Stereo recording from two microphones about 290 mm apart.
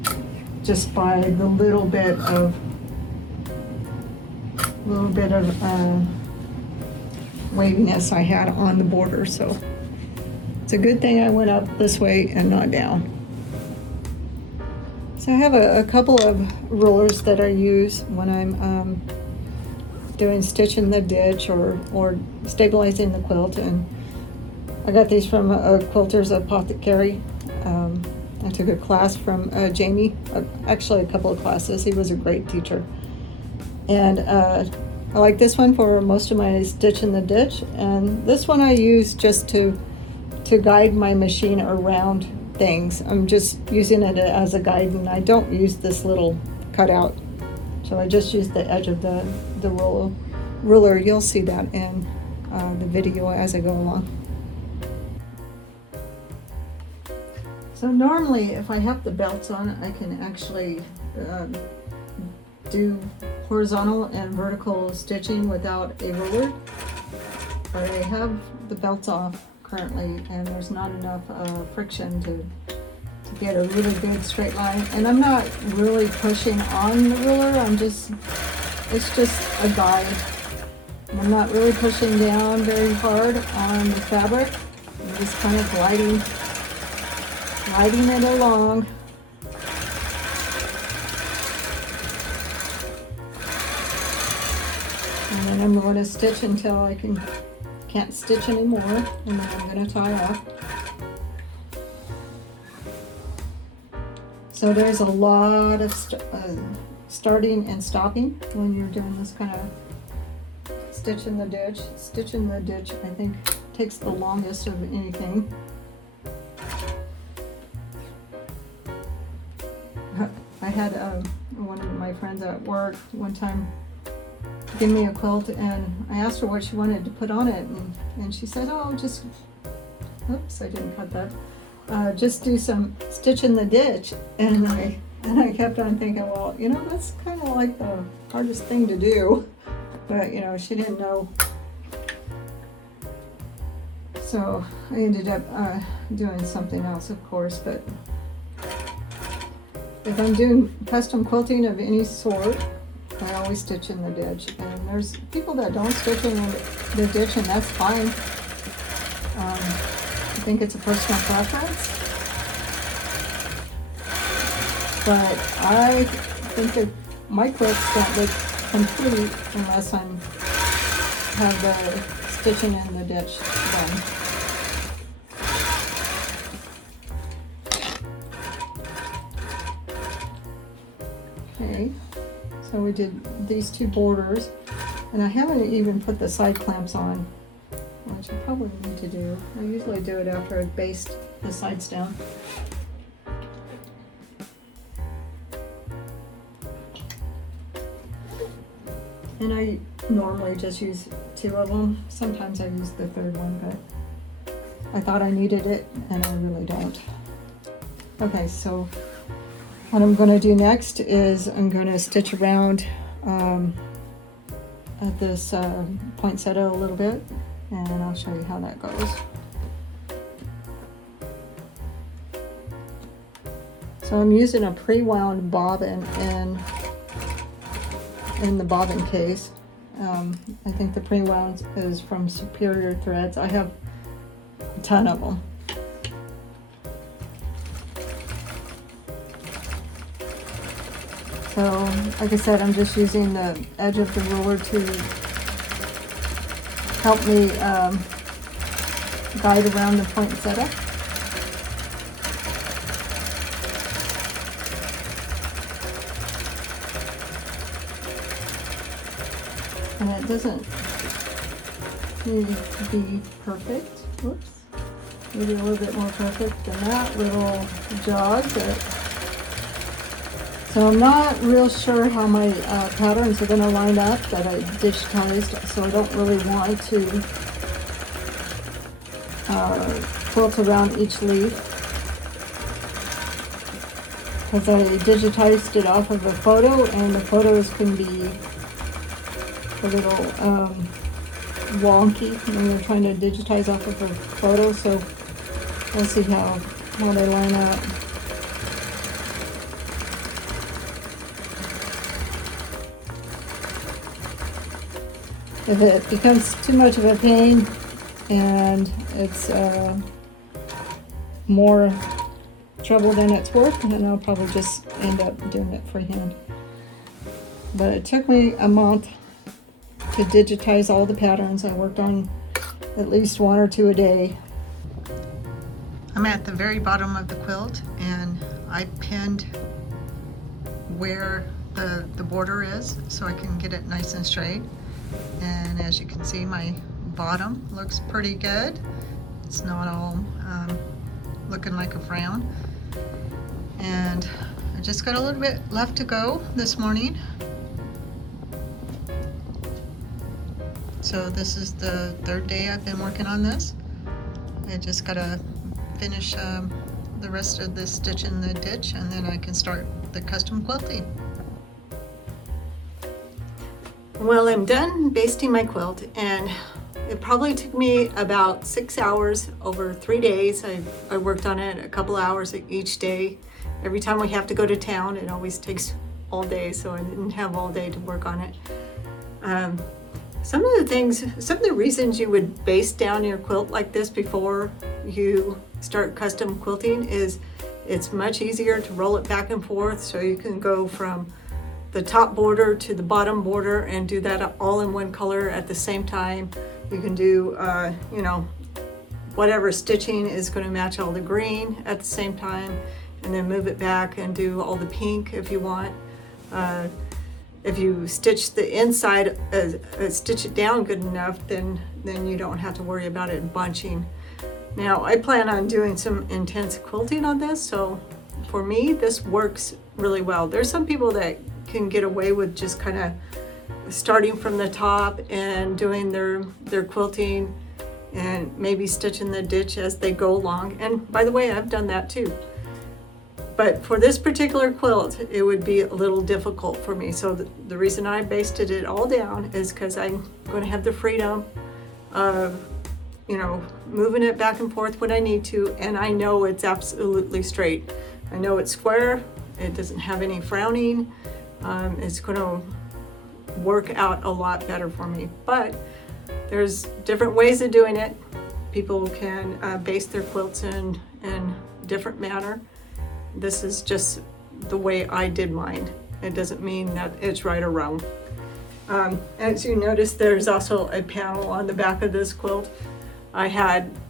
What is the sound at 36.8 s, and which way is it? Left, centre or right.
Speech, left.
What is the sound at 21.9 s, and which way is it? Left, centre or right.
A woman's voice, left.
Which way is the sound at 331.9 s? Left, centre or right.
Centre.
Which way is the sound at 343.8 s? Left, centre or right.
Centre.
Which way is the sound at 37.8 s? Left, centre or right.
Left.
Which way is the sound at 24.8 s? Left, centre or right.
Left.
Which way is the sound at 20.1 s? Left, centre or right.
Centre.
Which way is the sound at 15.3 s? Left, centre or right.
Left.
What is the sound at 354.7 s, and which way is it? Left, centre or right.
A woman's voice, centre.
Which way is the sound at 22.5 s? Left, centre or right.
Centre.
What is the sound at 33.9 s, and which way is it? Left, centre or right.
A woman's voice, centre.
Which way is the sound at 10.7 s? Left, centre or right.
Left.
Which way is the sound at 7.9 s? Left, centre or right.
Left.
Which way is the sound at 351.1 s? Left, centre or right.
Centre.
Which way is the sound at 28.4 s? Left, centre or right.
Left.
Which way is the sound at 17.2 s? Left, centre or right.
Centre.